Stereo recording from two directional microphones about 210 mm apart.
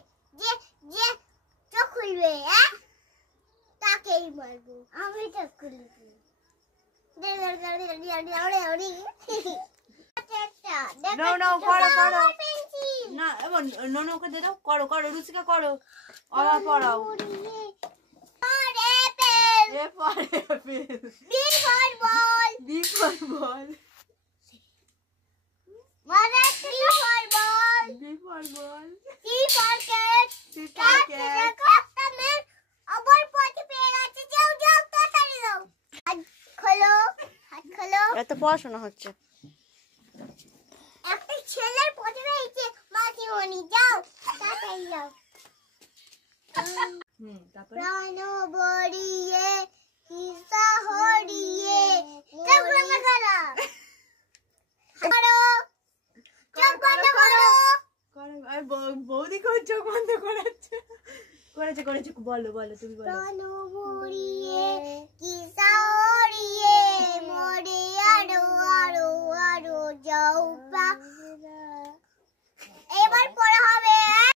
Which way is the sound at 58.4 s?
15° right (ahead or behind).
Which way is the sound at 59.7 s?
15° right (ahead or behind).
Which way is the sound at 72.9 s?
15° right (ahead or behind).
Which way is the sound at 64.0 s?
15° right (ahead or behind).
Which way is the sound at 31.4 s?
Centre (ahead or behind).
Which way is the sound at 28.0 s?
15° right (ahead or behind).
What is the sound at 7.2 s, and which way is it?
Speech, 15° right (ahead or behind).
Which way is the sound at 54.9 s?
15° right (ahead or behind).